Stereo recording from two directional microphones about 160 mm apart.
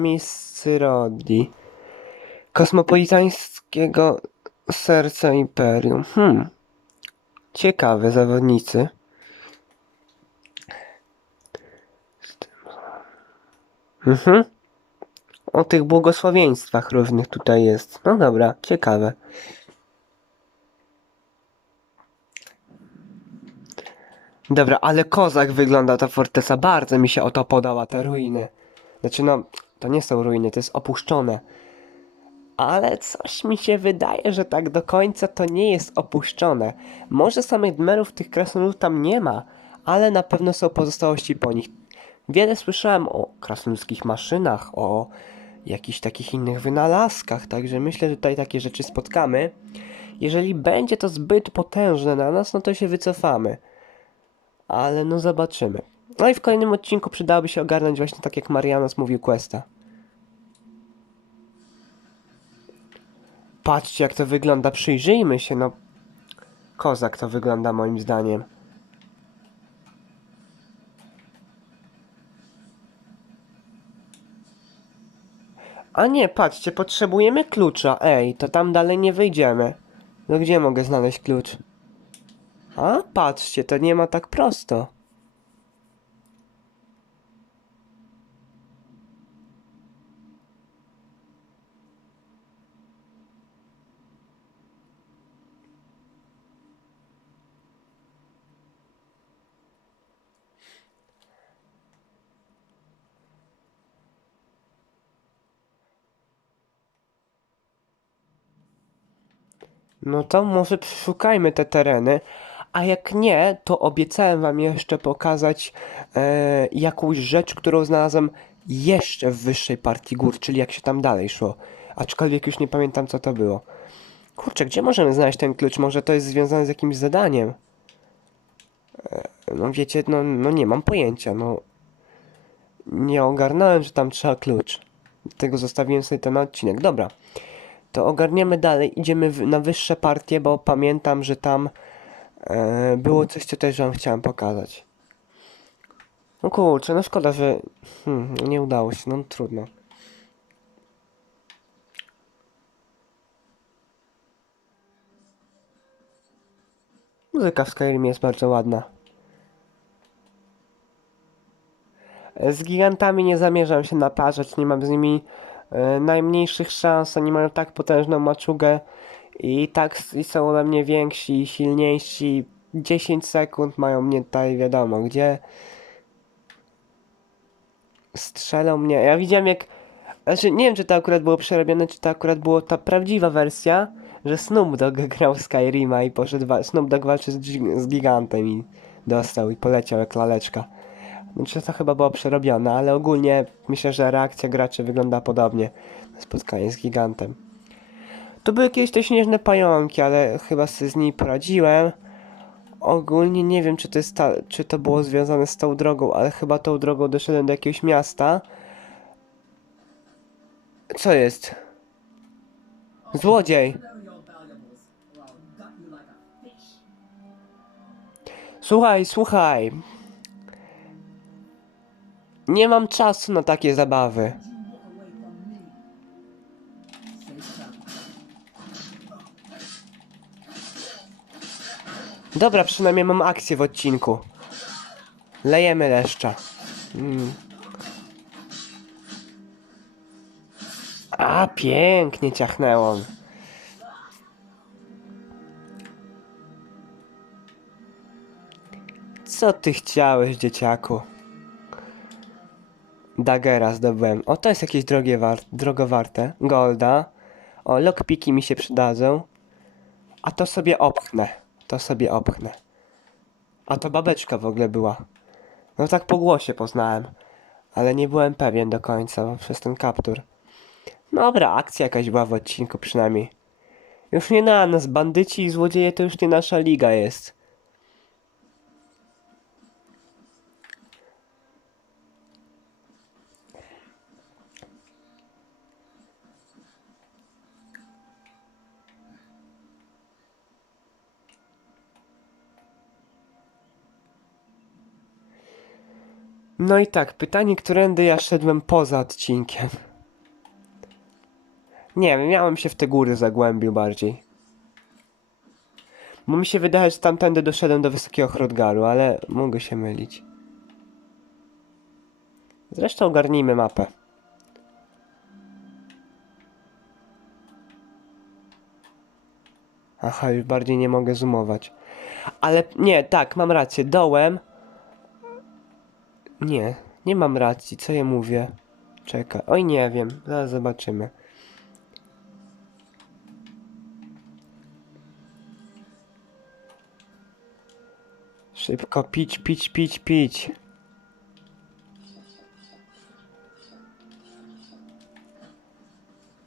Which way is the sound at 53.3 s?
40° left (ahead or behind).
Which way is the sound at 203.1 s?
55° left (ahead or behind).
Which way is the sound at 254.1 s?
45° left (ahead or behind).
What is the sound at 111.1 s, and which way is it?
Speech, 45° left (ahead or behind).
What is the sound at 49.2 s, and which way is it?
Speech, 50° left (ahead or behind).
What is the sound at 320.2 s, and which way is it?
Speech, 55° left (ahead or behind).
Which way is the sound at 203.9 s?
45° left (ahead or behind).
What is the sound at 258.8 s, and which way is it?
Speech, 45° left (ahead or behind).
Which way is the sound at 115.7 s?
45° left (ahead or behind).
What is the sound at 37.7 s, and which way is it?
Speech, 25° left (ahead or behind).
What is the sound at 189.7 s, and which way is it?
Speech, 35° left (ahead or behind).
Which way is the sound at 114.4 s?
30° left (ahead or behind).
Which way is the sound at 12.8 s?
30° left (ahead or behind).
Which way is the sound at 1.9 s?
40° left (ahead or behind).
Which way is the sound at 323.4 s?
40° left (ahead or behind).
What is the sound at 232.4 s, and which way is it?
Speech, 50° left (ahead or behind).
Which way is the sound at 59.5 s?
50° left (ahead or behind).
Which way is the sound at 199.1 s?
35° left (ahead or behind).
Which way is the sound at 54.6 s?
50° left (ahead or behind).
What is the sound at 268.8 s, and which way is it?
Speech, 50° left (ahead or behind).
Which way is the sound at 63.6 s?
35° left (ahead or behind).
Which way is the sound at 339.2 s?
45° left (ahead or behind).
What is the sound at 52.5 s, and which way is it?
Speech, 35° left (ahead or behind).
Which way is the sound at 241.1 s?
40° left (ahead or behind).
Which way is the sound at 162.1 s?
40° left (ahead or behind).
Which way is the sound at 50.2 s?
35° left (ahead or behind).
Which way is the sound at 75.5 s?
40° left (ahead or behind).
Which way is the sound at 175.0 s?
50° left (ahead or behind).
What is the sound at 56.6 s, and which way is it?
Speech, 30° left (ahead or behind).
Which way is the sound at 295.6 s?
40° left (ahead or behind).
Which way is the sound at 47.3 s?
55° left (ahead or behind).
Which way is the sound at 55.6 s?
35° left (ahead or behind).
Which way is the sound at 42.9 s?
30° left (ahead or behind).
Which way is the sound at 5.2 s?
35° left (ahead or behind).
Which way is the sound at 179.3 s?
30° left (ahead or behind).